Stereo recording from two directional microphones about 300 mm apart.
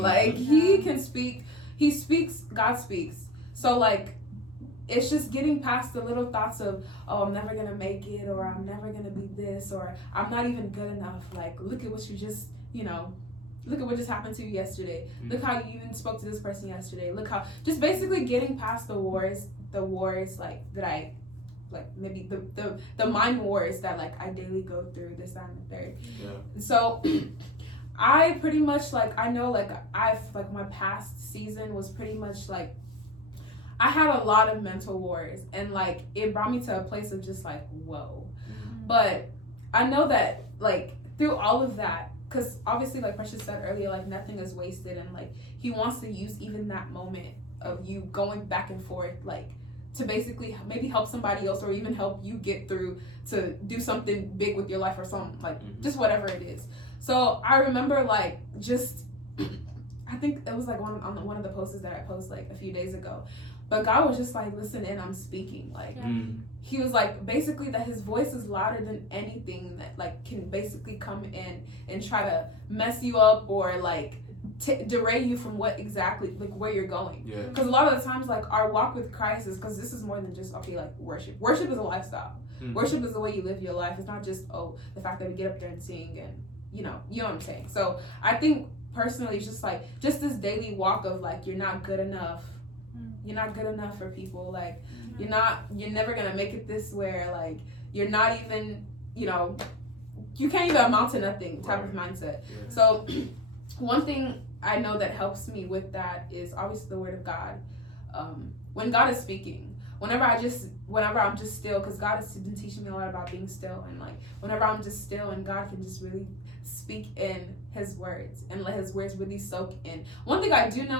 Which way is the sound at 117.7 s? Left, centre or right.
Centre.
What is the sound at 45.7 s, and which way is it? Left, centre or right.
Speech, centre.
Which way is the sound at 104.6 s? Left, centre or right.
Centre.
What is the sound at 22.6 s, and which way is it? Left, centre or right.
Speech, centre.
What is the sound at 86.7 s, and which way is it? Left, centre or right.
A woman's voice, centre.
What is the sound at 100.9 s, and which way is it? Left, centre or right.
A woman's voice, centre.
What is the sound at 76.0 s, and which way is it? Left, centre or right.
A woman's voice, centre.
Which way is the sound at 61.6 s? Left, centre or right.
Centre.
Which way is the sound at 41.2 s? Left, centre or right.
Centre.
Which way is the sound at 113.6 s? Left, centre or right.
Centre.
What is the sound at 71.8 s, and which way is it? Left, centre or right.
A woman's voice, centre.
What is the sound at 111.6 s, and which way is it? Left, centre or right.
A woman's voice, centre.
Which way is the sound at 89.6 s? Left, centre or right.
Centre.